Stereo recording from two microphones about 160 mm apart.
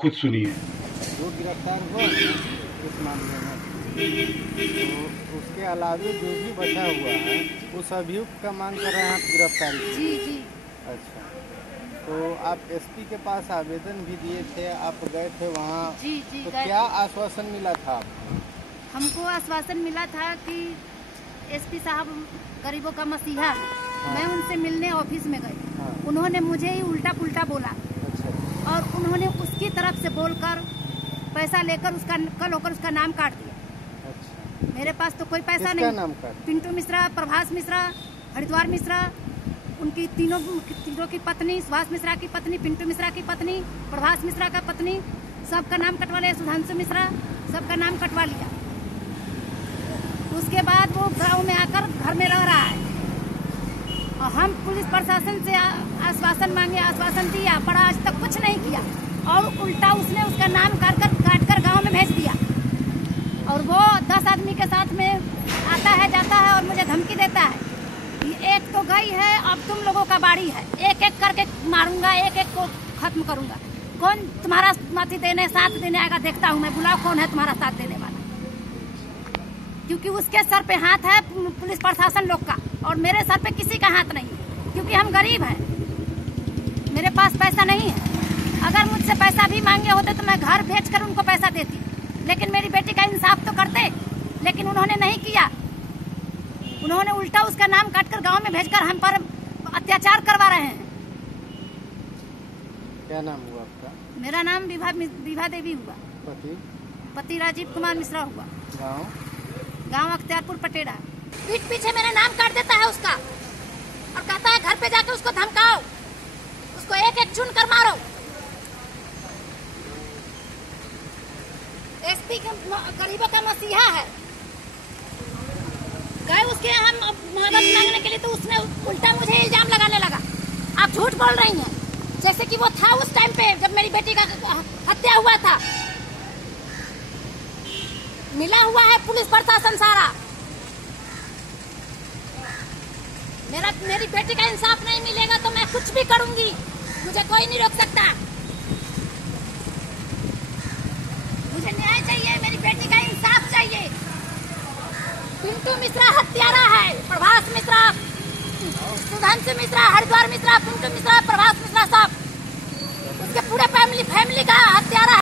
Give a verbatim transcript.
खुद सुनिए। वो गिरफ्तार हुआ इस मामले में, तो उसके अलावा जो भी बचा हुआ है उस अभियुक्त का मांग कर रहे हैं आप गिरफ्तारी? जी जी। अच्छा, तो आप एसपी के पास आवेदन भी दिए थे, आप गए थे वहाँ? जी जी। तो क्या आश्वासन मिला था आपको? हमको आश्वासन मिला था कि एसपी साहब गरीबों का मसीहा है। हाँ। मैं उनसे मिलने ऑफिस में गई। हाँ। उन्होंने मुझे ही उल्टा पुल्टा बोला। अच्छा। और उन्होंने उसकी तरफ से बोलकर पैसा लेकर उसका कल होकर उसका नाम काट दिया। अच्छा। मेरे पास तो कोई पैसा नहीं। नाम काट? पिंटू मिश्रा, प्रभास मिश्रा, हरिद्वार मिश्रा, उनकी तीनों तीनों की पत्नी, सुभाष मिश्रा की पत्नी, पिंटू मिश्रा की पत्नी, प्रभास मिश्रा का पत्नी, सबका नाम कटवा लिया। सुधांशु मिश्रा, सबका नाम कटवा लिया। उसके बाद वो गाँव में आकर घर में रह रहा है और हम पुलिस प्रशासन से आश्वासन मांगे, आश्वासन दिया, पर आज तक कुछ नहीं किया और उल्टा उसने उसका नाम काट कर काट कर गाँव में भेज दिया। और वो दस आदमी के साथ में आता है, जाता है और मुझे धमकी देता है, एक तो गई है, अब तुम लोगों का बारी है, एक एक करके मारूंगा, एक एक को खत्म करूंगा। कौन तुम्हारा माथी देने साथ देने आएगा देखता हूँ मैं, बुलाओ कौन है तुम्हारा साथ देने वाला, क्योंकि उसके सर पे हाथ है पुलिस प्रशासन लोग का और मेरे सर पे किसी का हाथ नहीं, क्योंकि हम गरीब हैं, मेरे पास पैसा नहीं है। अगर मुझसे पैसा भी मांगे होते तो मैं घर भेजकर उनको पैसा देती, लेकिन मेरी बेटी का इंसाफ तो करते, लेकिन उन्होंने नहीं किया। उन्होंने उल्टा उसका नाम काटकर गांव में भेजकर हम पर अत्याचार करवा रहे हैं। क्या नाम हुआ आपका? मेरा नाम विभा विभा देवी हुआ। पति? पति राजीव कुमार मिश्रा हुआ। गांव? गांव अख्तियारपुर पटेड़ा। पीठ पीछे मेरा नाम काट देता है उसका और कहता है घर पे जाके उसको धमकाओ, उसको एक एक चुन कर मारो। एसपी गरीबों का मसीहा है। गए उसके हम मदद मांगने के लिए तो उसने उल्टा मुझे इल्जाम लगाने लगा, आप झूठ बोल रही हैं, जैसे कि वो था उस टाइम पे जब मेरी बेटी का हत्या हुआ था। मिला हुआ है पुलिस प्रशासन सारा, मेरा मेरी बेटी का इंसाफ नहीं मिलेगा तो मैं कुछ भी करूंगी, मुझे कोई नहीं रोक सकता। मुझे न्याय चाहिए, मेरी बेटी का इंसाफ चाहिए। पिंटू मिश्रा हत्यारा है, प्रभास मिश्रा, सुधांशु मिश्रा, हरिद्वार मिश्रा, पिंटू मिश्रा, प्रभास मिश्रा, सब उसके पूरे फैमिली फैमिली का हत्यारा है।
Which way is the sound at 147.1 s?
20° left (ahead or behind).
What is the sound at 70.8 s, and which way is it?
Child singing, centre (ahead or behind).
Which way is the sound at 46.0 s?
15° left (ahead or behind).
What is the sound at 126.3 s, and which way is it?
Speech, 40° right (ahead or behind).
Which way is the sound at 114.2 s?
Centre (ahead or behind).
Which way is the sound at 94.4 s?
5° left (ahead or behind).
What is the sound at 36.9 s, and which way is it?
Speech, 15° left (ahead or behind).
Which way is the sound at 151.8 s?
45° left (ahead or behind).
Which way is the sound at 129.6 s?
Centre (ahead or behind).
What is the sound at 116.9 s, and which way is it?
Speech, centre (ahead or behind).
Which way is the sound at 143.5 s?
5° left (ahead or behind).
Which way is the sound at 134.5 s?
40° left (ahead or behind).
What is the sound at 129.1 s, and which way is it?
Speech, 20° right (ahead or behind).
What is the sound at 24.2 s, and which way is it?
Speech, 15° left (ahead or behind).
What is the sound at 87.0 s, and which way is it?
Speech, 5° left (ahead or behind).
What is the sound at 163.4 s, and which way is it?
Speech, 5° right (ahead or behind).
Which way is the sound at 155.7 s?
15° left (ahead or behind).